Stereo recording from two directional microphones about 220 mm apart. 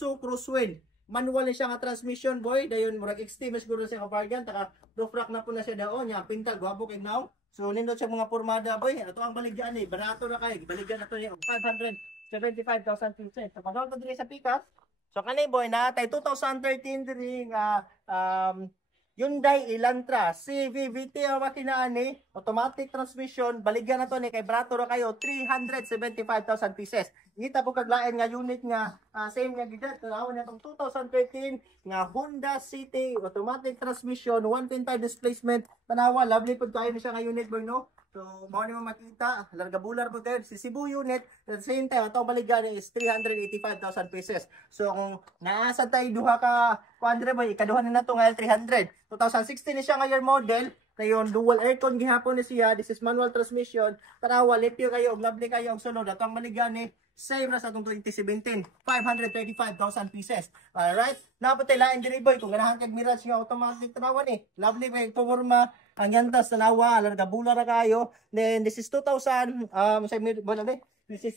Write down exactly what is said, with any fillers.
two crosswind. Manual ni siya nga transmission boy. Dayon murag X T mas guro siya kapargan. Taka roof rack na po na siya daon. Nya pintal gwapo kay now. So nindot siya mga pormada boy. Ato ang baligyan ni. Barato na kay. Baligyan na to ni five hundred seventy-five thousand pesos. So pagkaw to diri sa pikas. So kani boy na tay two thousand thirteen diri nga um Hyundai Elantra C V V T ang makinaan ni, automatic transmission, baligyan na to ni kay barato ra kayo three hundred seventy-five thousand pieces. Ngita po kaglain nga unit nga uh, same nga gid tawon na tong two thousand thirteen nga Honda City automatic transmission, one ten five displacement. Tanawa lovely pud kayo ni siya nga unit boy no. So mao ni mo makita, larga bular po kayo si Cebu unit at the same time atong baligyan is three hundred eighty-five thousand pieces. So kung naasa tay duha ka kuandre boy, ikaduha na nato nga L three hundred. twenty sixteen ni siya nga year model. Dayon dual aircon gihapon ni siya. This is manual transmission. Tanawa lipyo kayo og lovely kayo og sunod atong baligyan ni same na sa atong twenty seventeen, five hundred thirty-five thousand pieces. Alright? Napatay lain diri boy kung ganahan kag Mirage nga automatic tanawa ni. Lovely kay forma ang yantas tanawa larga bula ra kayo. Then this is two thousand um say boy na This is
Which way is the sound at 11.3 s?
Centre (ahead or behind).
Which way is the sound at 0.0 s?
15° left (ahead or behind).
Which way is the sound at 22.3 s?
5° right (ahead or behind).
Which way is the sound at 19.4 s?
5° right (ahead or behind).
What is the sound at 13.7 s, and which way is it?
Speech, 5° left (ahead or behind).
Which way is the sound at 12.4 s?
20° left (ahead or behind).